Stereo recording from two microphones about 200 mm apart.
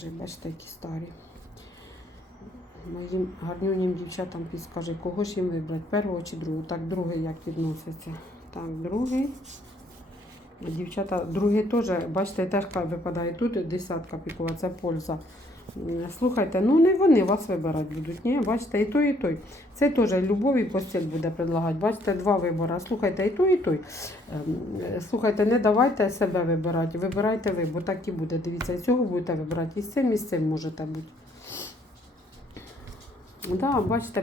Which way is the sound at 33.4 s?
15° left (ahead or behind).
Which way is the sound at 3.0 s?
15° left (ahead or behind).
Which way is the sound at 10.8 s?
10° left (ahead or behind).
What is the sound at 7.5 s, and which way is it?
Speech, 75° left (ahead or behind).